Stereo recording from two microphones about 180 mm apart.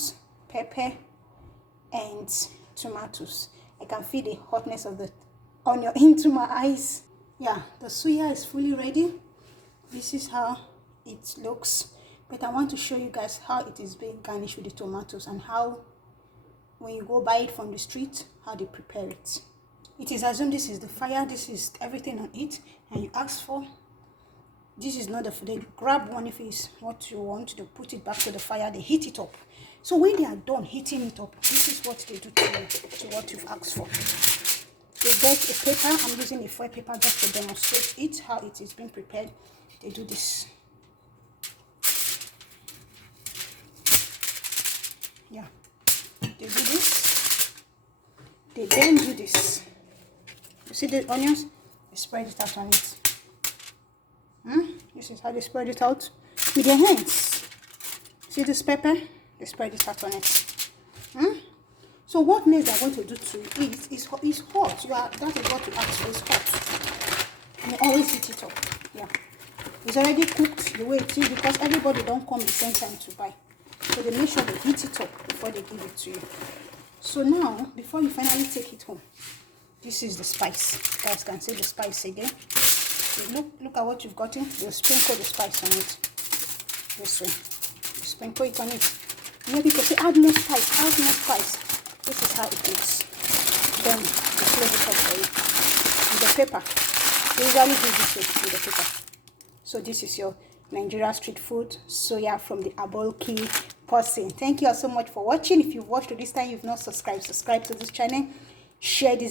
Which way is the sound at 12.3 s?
25° right (ahead or behind).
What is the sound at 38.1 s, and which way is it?
A woman's voice, 30° right (ahead or behind).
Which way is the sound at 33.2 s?
15° right (ahead or behind).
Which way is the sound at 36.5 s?
40° right (ahead or behind).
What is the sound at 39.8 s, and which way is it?
Speech, 35° right (ahead or behind).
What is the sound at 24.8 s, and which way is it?
A woman's voice, 30° right (ahead or behind).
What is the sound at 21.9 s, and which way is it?
Speech, 30° right (ahead or behind).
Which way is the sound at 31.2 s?
40° right (ahead or behind).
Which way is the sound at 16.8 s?
25° right (ahead or behind).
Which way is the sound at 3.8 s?
10° right (ahead or behind).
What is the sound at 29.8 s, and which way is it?
A woman's voice, 20° right (ahead or behind).